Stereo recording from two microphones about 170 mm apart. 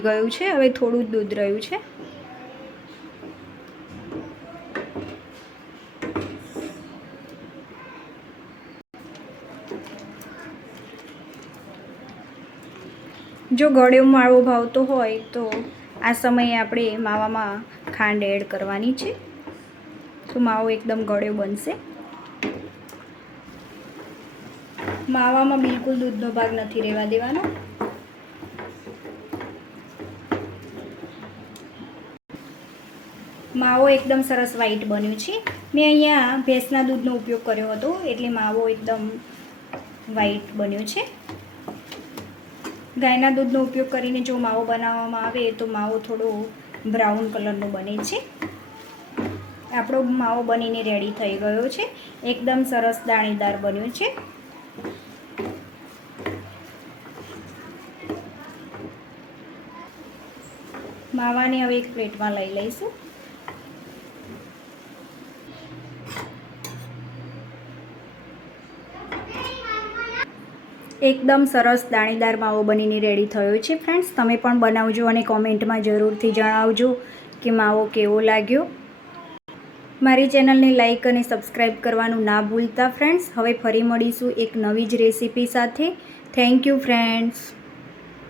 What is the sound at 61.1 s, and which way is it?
A woman's voice, 35° left (ahead or behind).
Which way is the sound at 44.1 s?
40° left (ahead or behind).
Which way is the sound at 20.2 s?
10° left (ahead or behind).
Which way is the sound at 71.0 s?
15° left (ahead or behind).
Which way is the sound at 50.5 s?
40° left (ahead or behind).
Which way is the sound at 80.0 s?
10° left (ahead or behind).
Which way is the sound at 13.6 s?
5° left (ahead or behind).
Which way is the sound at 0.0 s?
Centre (ahead or behind).